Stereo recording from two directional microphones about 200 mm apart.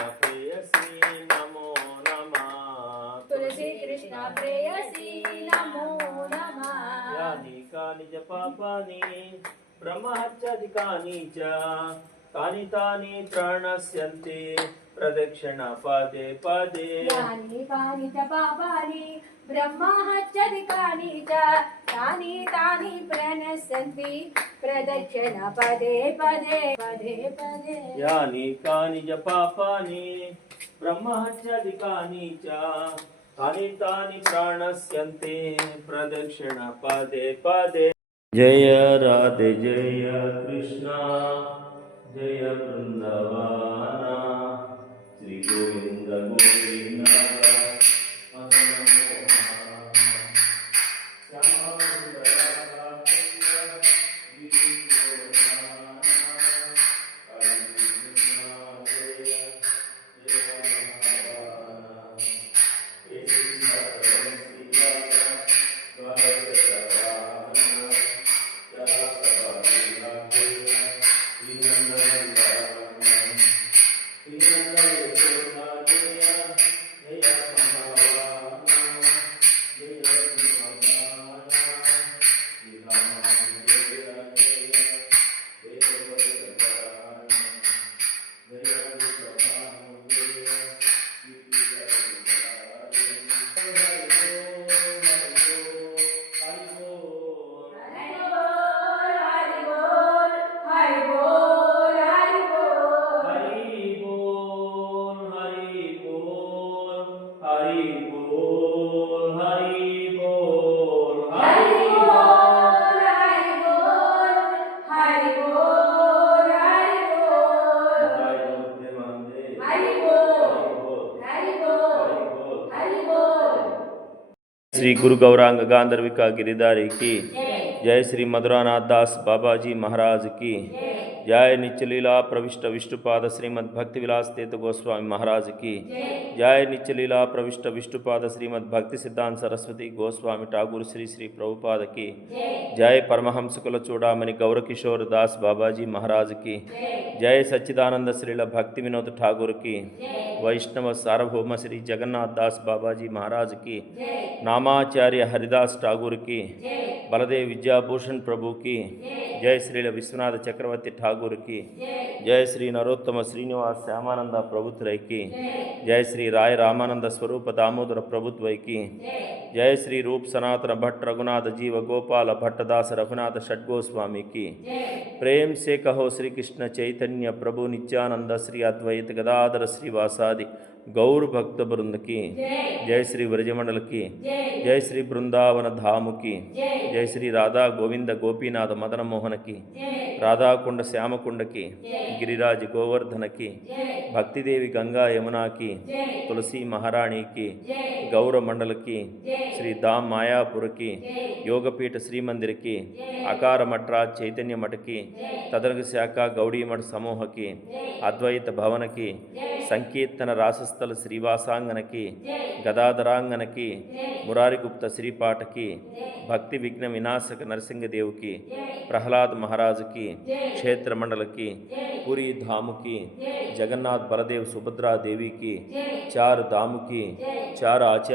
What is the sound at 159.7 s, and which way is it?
A man's voice, 10° right (ahead or behind).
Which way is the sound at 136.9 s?
10° right (ahead or behind).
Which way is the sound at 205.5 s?
5° right (ahead or behind).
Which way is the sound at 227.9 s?
35° right (ahead or behind).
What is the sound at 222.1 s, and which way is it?
A man's voice, 20° right (ahead or behind).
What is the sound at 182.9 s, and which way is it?
A man's voice, 10° right (ahead or behind).